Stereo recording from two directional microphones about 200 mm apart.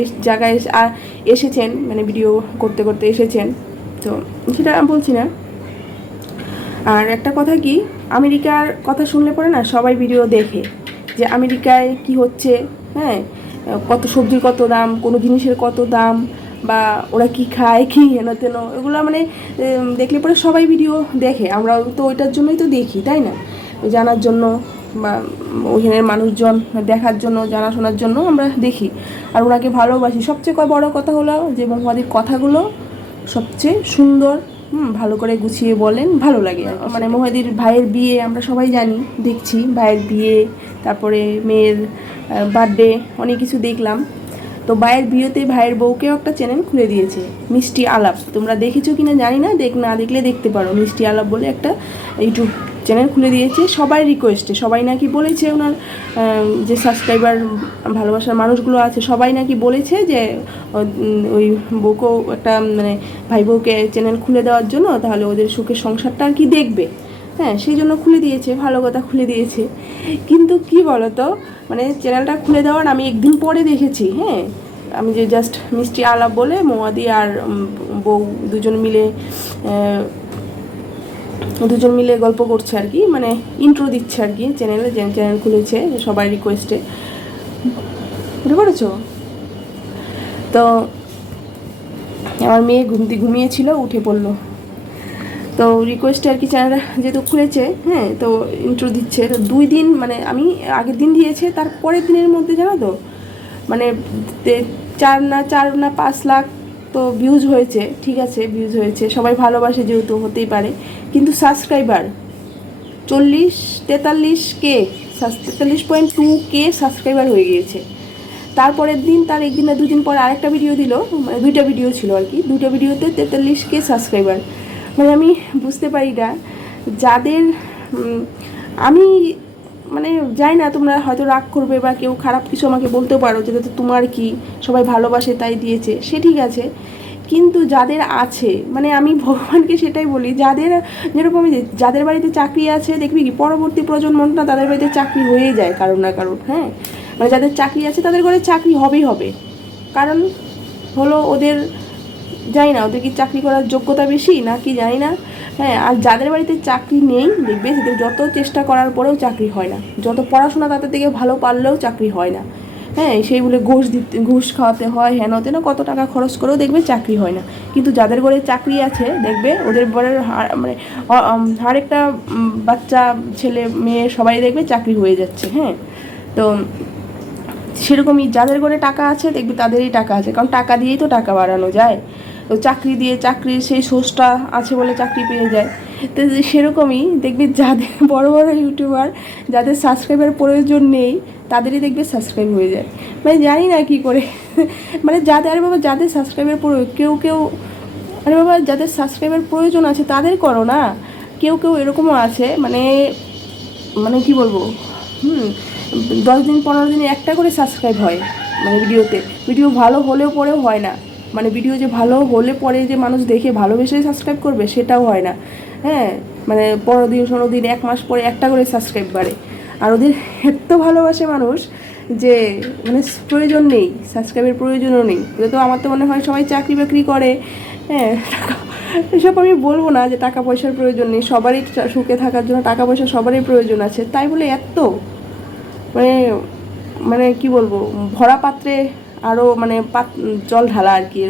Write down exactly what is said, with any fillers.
জায়গায় এসেছেন, মানে ভিডিও করতে করতে এসেছেন, তো সেটা বলছি না। আর একটা কথা কি, আমেরিকার কথা শুনলে পরে না সবাই ভিডিও দেখে যে আমেরিকায় কি হচ্ছে, হ্যাঁ, কত সবজির কত দাম, কোনো জিনিসের কত দাম, বা ওরা কি খায়, কি হেন তেন, এগুলো মানে দেখলে পরে সবাই ভিডিও দেখে। আমরা তো ওইটার জন্যই তো দেখি, তাই না, জানার জন্য বা ওইখানের মানুষজন দেখার জন্য, জানাশোনার জন্য আমরা দেখি। আর ওনাকে ভালোবাসি। সবচেয়ে বড় কথা হলো যে মহুয়াদির কথাগুলো সবচেয়ে সুন্দর, হুম ভালো করে গুছিয়ে বলেন, ভালো লাগে। মানে মহুয়াদির ভাইয়ের বিয়ে আমরা সবাই জানি, দেখছি ভাইয়ের বিয়ে, তারপরে মেয়ের বার্থডে, অনেক কিছু দেখলাম। তো ভাইয়ের বিয়েতে ভাইয়ের বউকেও একটা চ্যানেল খুলে দিয়েছে, মিষ্টি আলাপ। তোমরা দেখেছো কিনা জানি না, দেখ না দেখলে দেখতে পারো, মিষ্টি আলাপ বলে একটা ইউটিউব চ্যানেল খুলে দিয়েছে সবাই রিকোয়েস্টে। সবাই নাকি বলেছে, ওনার যে সাবস্ক্রাইবার ভালোবাসার মানুষগুলো আছে সবাই নাকি বলেছে যে ওই বউকেও একটা মানে ভাই বউকে চ্যানেল খুলে দেওয়ার জন্য, তাহলে ওদের সুখের সংসারটা আর কি দেখবে, হ্যাঁ, সেই জন্য খুলে দিয়েছে। ভালো কথা, খুলে দিয়েছে। কিন্তু কি বলো তো, মানে চ্যানেলটা খুলে দেওয়ার আমি একদিন পরে দেখেছি, হ্যাঁ, আমি যে জাস্ট মিষ্টি আলাপ বলে মহুয়াদি আর বউ দুজন মিলে দুজন মিলে গল্প করছে আর কি, মানে ইন্ট্রো দিচ্ছে আর কি চ্যানেলে, যে চ্যানেল খুলেছে সবাই রিকোয়েস্টে, বুঝতে পেরেছো? তো আমার মেয়ে ঘুমতে ঘুমিয়েছিল, উঠে পড়লো। তো রিকোয়েস্টে আর কি চ্যানেলটা যেহেতু খুলেছে, হ্যাঁ, তো ইন্ট্রো দিচ্ছে। তো দুই দিন মানে আমি আগের দিন দিয়েছে, তার পরের দিনের মধ্যে জানো তো মানে চার না চার না পাঁচ লাখ তো ভিউজ হয়েছে। ঠিক আছে, ভিউজ হয়েছে, সবাই ভালোবাসে যেহেতু, হতেই পারে। কিন্তু সাবস্ক্রাইবার চল্লিশ তেতাল্লিশ কে তেতাল্লিশ পয়েন্ট টু কে সাবস্ক্রাইবার হয়ে গিয়েছে। তারপরের দিন, তার একদিন না দুদিন পর আরেকটা ভিডিও দিল, মানে দুইটা ভিডিও ছিল আর কি, দুইটা ভিডিওতে তেতাল্লিশ কে সাবস্ক্রাইবার। মানে আমি বুঝতে পারি না, যাদের আমি মানে যাই না, তোমরা হয়তো রাগ করবে বা কেউ খারাপ কিছু আমাকে বলতেও পারো, যেটা তো তোমার কি, সবাই ভালোবাসে তাই দিয়েছে, সে ঠিক আছে। কিন্তু যাদের আছে, মানে আমি ভগবানকে সেটাই বলি, যাদের যেরকম যাদের বাড়িতে চাকরি আছে, দেখবি কি পরবর্তী প্রজন্মটা তাদের বাড়িতে চাকরি হয়ে যায় কারোর না কারোর, হ্যাঁ, মানে যাদের চাকরি আছে তাদের ঘরে চাকরি হবেই হবে। কারণ হলো ওদের জানি না ওদের কি চাকরি করার যোগ্যতা বেশি না কি জানি না, হ্যাঁ। আর যাদের বাড়িতে চাকরি নেই দেখবে সেদের যত চেষ্টা করার পরেও চাকরি হয় না, যত পড়াশোনা তাদের থেকে ভালো পারলেও চাকরি হয় না, হ্যাঁ। সেই বলে ঘুষ দিতে ঘুষ খাওয়াতে হয়, হেন তেন কত টাকা খরচ করেও দেখবে চাকরি হয় না। কিন্তু যাদের ঘরে চাকরি আছে দেখবে ওদের ঘরের মানে হার একটা বাচ্চা ছেলে মেয়ে সবাই দেখবে চাকরি হয়ে যাচ্ছে, হ্যাঁ। তো সেরকমই যাদের ঘরে টাকা আছে দেখবে তাদেরই টাকা আছে, কারণ টাকা দিয়েই তো টাকা বাড়ানো যায়। তো চাকরি দিয়ে চাকরির সেই সোর্সটা আছে বলে চাকরি পেয়ে যায়। তো সেরকমই দেখবি যাদের বড় বড় ইউটিউবার যাদের সাবস্ক্রাইবার প্রয়োজন নেই তাদেরই দেখবে সাবস্ক্রাইব হয়ে যায়, মানে জানি না কী করে, মানে যাদের আরে বাবা যাদের সাবস্ক্রাইবার প্রয়োজন, কেউ কেউ আরে বাবা যাদের সাবস্ক্রাইবার প্রয়োজন আছে তাদের করো না। কেউ কেউ এরকমও আছে, মানে মানে কি বলবো, হুম দশ দিন পনেরো দিনে একটা করে সাবস্ক্রাইব হয়, মানে ভিডিওতে ভিডিও ভালো হলেও পরেও হয় না, মানে ভিডিও যে ভালো হলে পরে যে মানুষ দেখে ভালোবেসে সাবস্ক্রাইব করবে সেটাও হয় না, হ্যাঁ। মানে পনেরো দিন ষোলো দিন এক মাস পরে একটা করে সাবস্ক্রাইব বাড়ে। আর ওদের এত ভালোবাসে মানুষ যে মানে প্রয়োজন নেই, সাবস্ক্রাইবের প্রয়োজনও নেই। তো আমার তো মনে হয় সবাই চাকরি বাকরি করে, হ্যাঁ। টাকা এসব আমি বলবো না যে টাকা পয়সার প্রয়োজন নেই, সবারই সুখে থাকার জন্য টাকা পয়সা সবারই প্রয়োজন আছে, তাই বলে এত মানে মানে কি বলবো ভরা পাত্রে আরও মানে পাত জল ঢালা আর কি।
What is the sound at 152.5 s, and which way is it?
A woman's voice, 5° left (ahead or behind).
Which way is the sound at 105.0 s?
10° left (ahead or behind).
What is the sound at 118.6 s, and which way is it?
A woman's voice, 10° left (ahead or behind).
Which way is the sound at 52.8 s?
10° left (ahead or behind).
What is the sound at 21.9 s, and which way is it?
A woman's voice, 15° left (ahead or behind).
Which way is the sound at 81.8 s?
5° left (ahead or behind).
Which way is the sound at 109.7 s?
10° left (ahead or behind).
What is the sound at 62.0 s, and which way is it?
A woman's voice, 5° left (ahead or behind).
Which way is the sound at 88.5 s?
Centre (ahead or behind).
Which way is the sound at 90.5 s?
10° left (ahead or behind).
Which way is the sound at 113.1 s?
5° left (ahead or behind).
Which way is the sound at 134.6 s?
5° left (ahead or behind).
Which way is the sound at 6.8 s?
10° left (ahead or behind).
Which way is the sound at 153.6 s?
5° left (ahead or behind).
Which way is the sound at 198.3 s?
5° left (ahead or behind).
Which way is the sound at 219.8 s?
10° left (ahead or behind).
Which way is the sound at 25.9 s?
10° left (ahead or behind).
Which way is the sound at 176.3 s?
5° left (ahead or behind).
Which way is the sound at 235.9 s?
5° left (ahead or behind).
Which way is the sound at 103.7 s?
10° left (ahead or behind).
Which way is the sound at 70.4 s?
5° left (ahead or behind).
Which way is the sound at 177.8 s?
5° left (ahead or behind).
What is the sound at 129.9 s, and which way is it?
A woman's voice, 5° left (ahead or behind).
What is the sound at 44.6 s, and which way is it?
A woman's voice, 10° left (ahead or behind).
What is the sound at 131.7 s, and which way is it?
A woman's voice, 10° left (ahead or behind).